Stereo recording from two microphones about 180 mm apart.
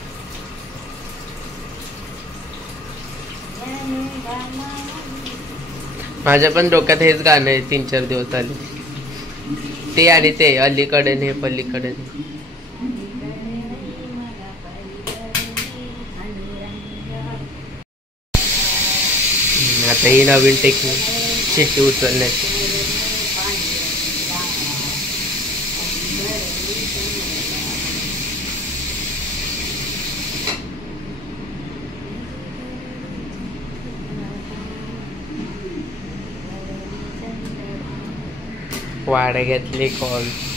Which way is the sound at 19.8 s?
10° right (ahead or behind).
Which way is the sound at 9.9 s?
20° right (ahead or behind).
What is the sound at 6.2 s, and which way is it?
A man's voice, 15° right (ahead or behind).